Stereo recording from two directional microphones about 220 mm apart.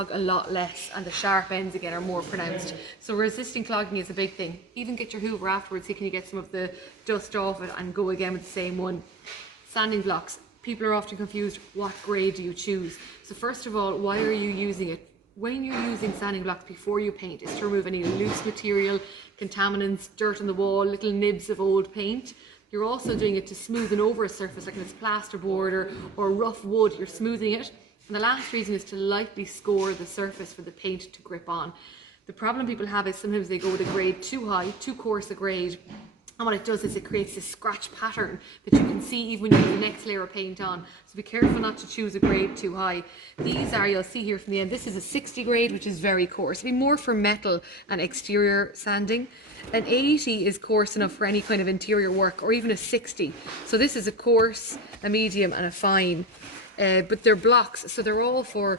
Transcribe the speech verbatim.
a lot less and the sharp ends again are more pronounced. So resisting clogging is a big thing. Even get your hoover afterwards, see can you get some of the dust off it and go again with the same one. Sanding blocks. People are often confused, what grade do you choose? So first of all, why are you using it? When you're using sanding blocks before you paint, is to remove any loose material, contaminants, dirt on the wall, little nibs of old paint. You're also doing it to smoothen over a surface, like if it's plasterboard or, or rough wood, you're smoothing it. And the last reason is to lightly score the surface for the paint to grip on. The problem people have is sometimes they go with a grade too high, too coarse a grade, and what it does is it creates this scratch pattern that you can see even when you put the next layer of paint on. So be careful not to choose a grade too high. These are, you'll see here from the end, this is a sixty grade, which is very coarse. It'll be more for metal and exterior sanding. An eighty is coarse enough for any kind of interior work, or even a sixty. So this is a coarse, a medium and a fine. Uh, but they're blocks, so they're all for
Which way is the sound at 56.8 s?
55° left (ahead or behind).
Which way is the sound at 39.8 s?
20° left (ahead or behind).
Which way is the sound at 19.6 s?
15° left (ahead or behind).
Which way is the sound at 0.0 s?
25° left (ahead or behind).